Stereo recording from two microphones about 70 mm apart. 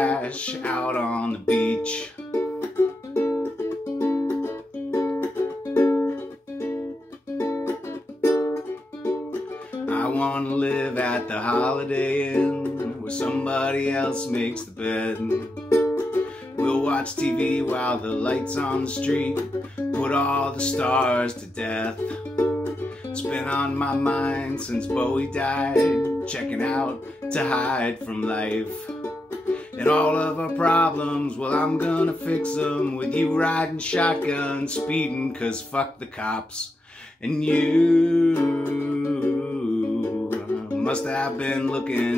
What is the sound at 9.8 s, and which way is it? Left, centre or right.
Mantra, left.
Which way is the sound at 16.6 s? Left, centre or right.
Centre.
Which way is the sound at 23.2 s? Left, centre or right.
Centre.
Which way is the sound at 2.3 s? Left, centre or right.
Left.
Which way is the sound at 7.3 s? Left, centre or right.
Left.